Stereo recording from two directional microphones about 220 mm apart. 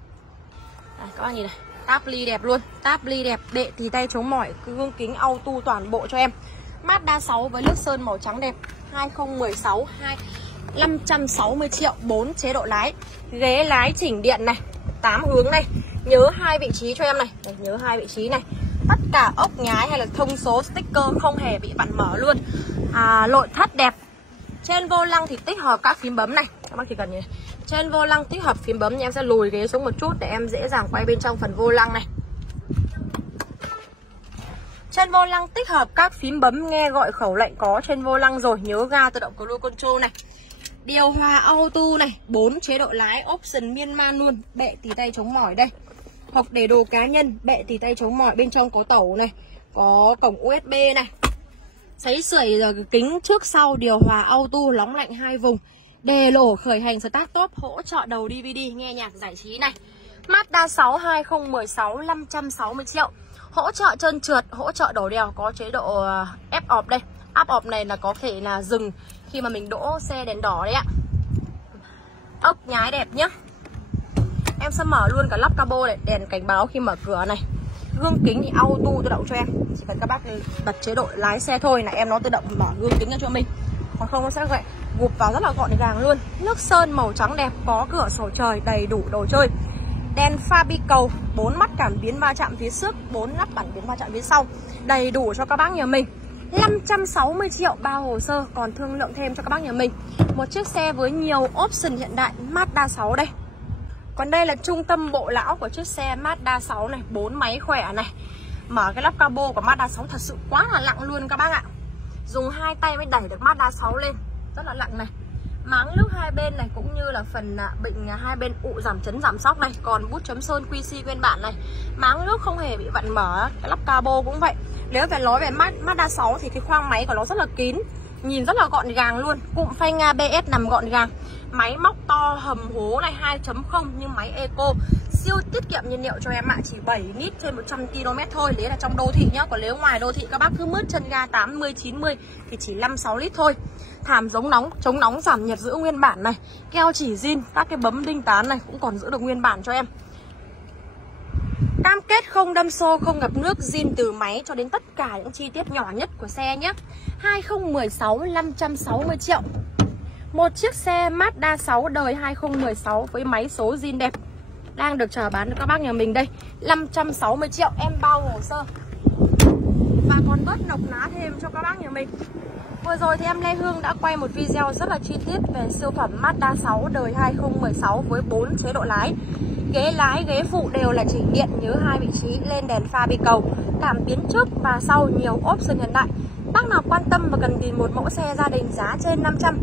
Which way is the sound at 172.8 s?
Centre (ahead or behind).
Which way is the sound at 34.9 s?
20° right (ahead or behind).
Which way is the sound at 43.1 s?
30° right (ahead or behind).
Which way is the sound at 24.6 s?
25° right (ahead or behind).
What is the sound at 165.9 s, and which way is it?
Speech, centre (ahead or behind).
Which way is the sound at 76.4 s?
Centre (ahead or behind).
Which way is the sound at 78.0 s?
10° right (ahead or behind).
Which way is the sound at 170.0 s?
20° right (ahead or behind).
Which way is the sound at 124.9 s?
10° right (ahead or behind).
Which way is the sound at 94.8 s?
15° right (ahead or behind).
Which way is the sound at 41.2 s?
35° left (ahead or behind).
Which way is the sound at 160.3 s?
Centre (ahead or behind).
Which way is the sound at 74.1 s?
Centre (ahead or behind).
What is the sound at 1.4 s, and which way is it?
A woman's voice, 20° right (ahead or behind).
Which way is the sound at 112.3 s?
5° left (ahead or behind).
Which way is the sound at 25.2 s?
5° right (ahead or behind).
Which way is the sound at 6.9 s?
25° right (ahead or behind).